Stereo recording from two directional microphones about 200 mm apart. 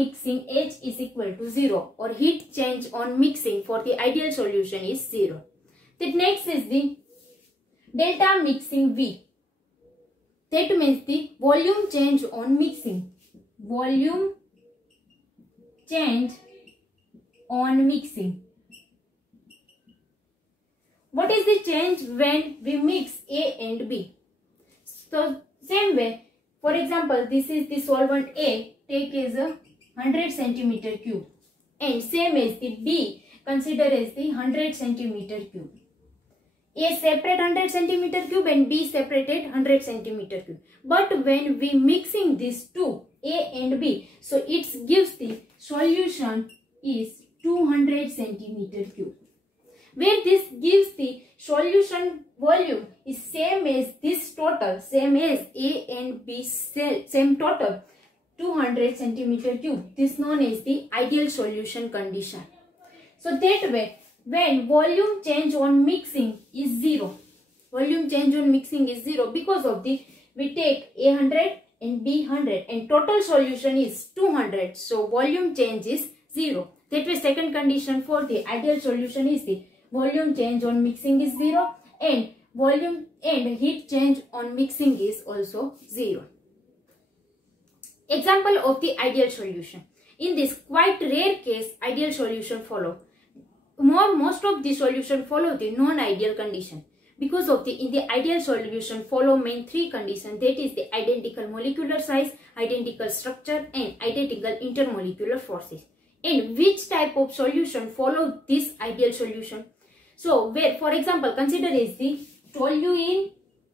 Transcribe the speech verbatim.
mixing H is equal to zero, or heat change on mixing for the ideal solution is zero. The next is the delta mixing V. That means the volume change on mixing. Volume change on mixing. What is the change when we mix A and B? So same way, for example, this is the solvent A, take as a one hundred centimeter cube, and same as the B, consider as the one hundred centimeter cube. A separate one hundred centimeter cube and B separated one hundred centimeter cube. But when we mixing these two, A and B, so it gives the solution is two hundred centimeter cube. Where this gives the solution volume is same as this total, same as A and B same total, two hundred centimeter cube. This is known as the ideal solution condition. So that way, when volume change on mixing is zero, volume change on mixing is zero because of the, we take A one hundred and B one hundred and total solution is two hundred. So volume change is zero. That way, second condition for the ideal solution is the volume change on mixing is zero and volume and heat change on mixing is also zero. Example of the ideal solution. In this quite rare case, ideal solution follow. More, most of the solution follow the non-ideal condition. Because of the, in the ideal solution follow main three conditions, that is the identical molecular size, identical structure and identical intermolecular forces. And which type of solution follow this ideal solution? So, where, for example, consider is the toluene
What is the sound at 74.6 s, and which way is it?
A woman's voice, 5° left (ahead or behind).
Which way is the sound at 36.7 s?
5° left (ahead or behind).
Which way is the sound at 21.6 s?
10° left (ahead or behind).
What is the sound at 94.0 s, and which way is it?
A woman's voice, 5° left (ahead or behind).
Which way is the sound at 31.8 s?
5° left (ahead or behind).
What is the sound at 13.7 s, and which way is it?
Speech, 10° left (ahead or behind).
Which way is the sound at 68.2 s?
10° left (ahead or behind).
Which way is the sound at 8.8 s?
15° left (ahead or behind).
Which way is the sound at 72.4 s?
5° left (ahead or behind).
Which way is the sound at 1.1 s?
10° left (ahead or behind).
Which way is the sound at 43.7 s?
5° left (ahead or behind).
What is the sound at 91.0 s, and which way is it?
A woman's voice, 10° left (ahead or behind).